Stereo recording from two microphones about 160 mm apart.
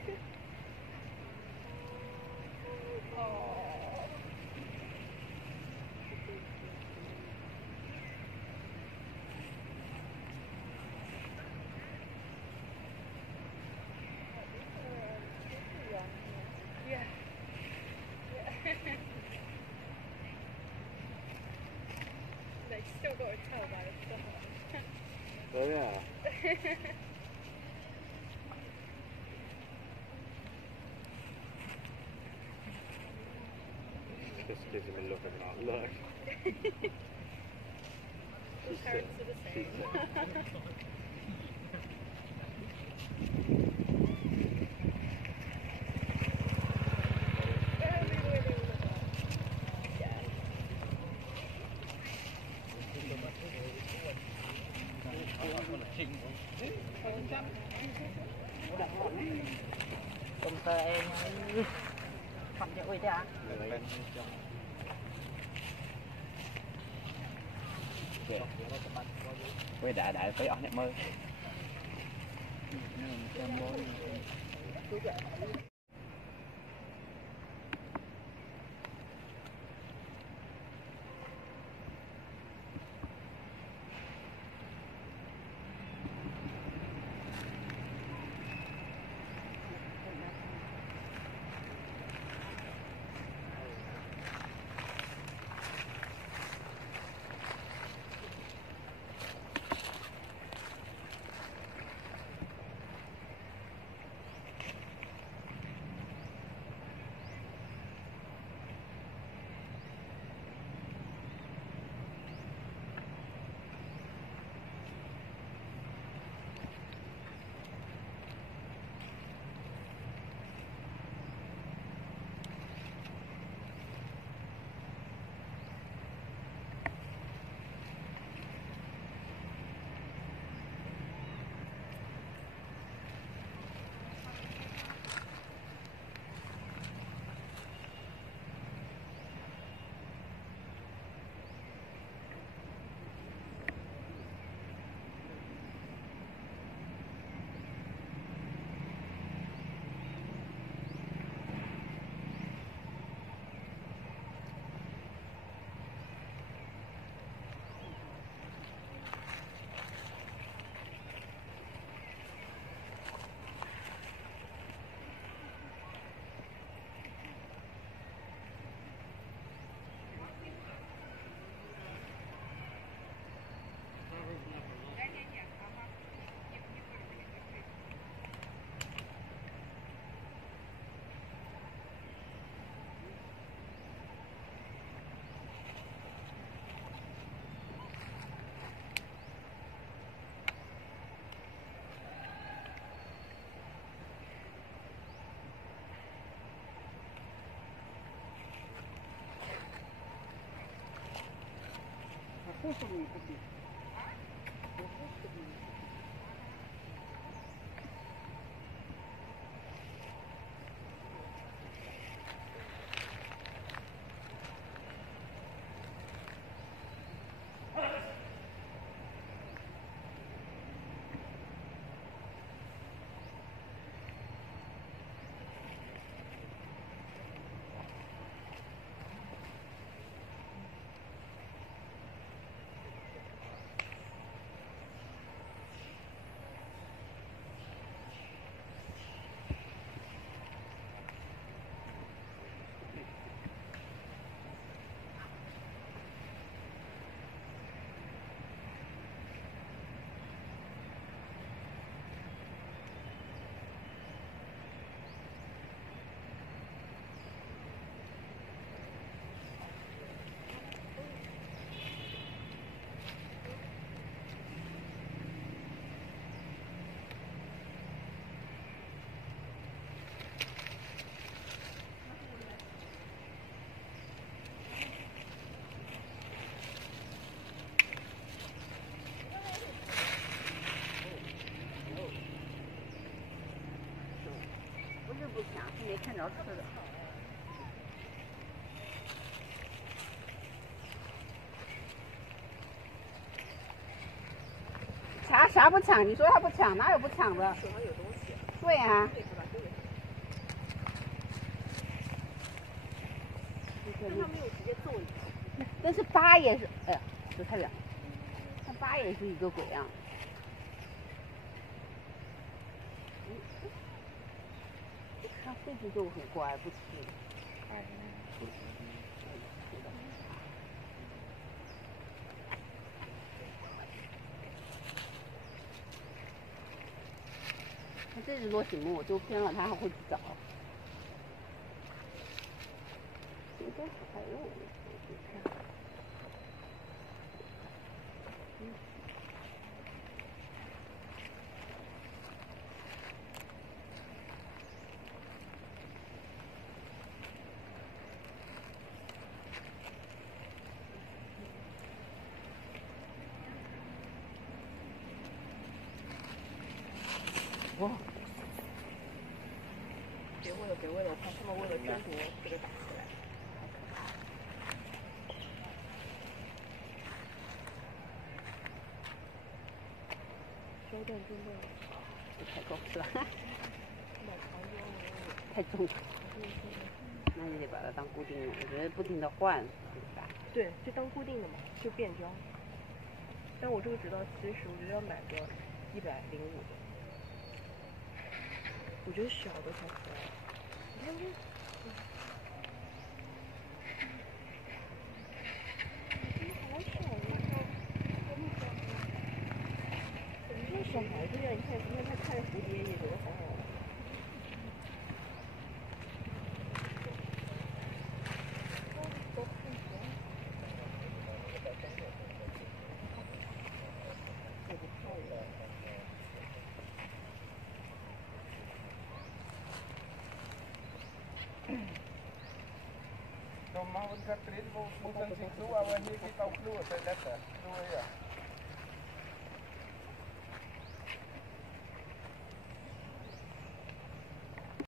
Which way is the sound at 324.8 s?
35° left (ahead or behind).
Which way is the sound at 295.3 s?
30° left (ahead or behind).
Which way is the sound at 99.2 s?
30° left (ahead or behind).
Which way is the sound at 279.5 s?
20° left (ahead or behind).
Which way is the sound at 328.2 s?
20° left (ahead or behind).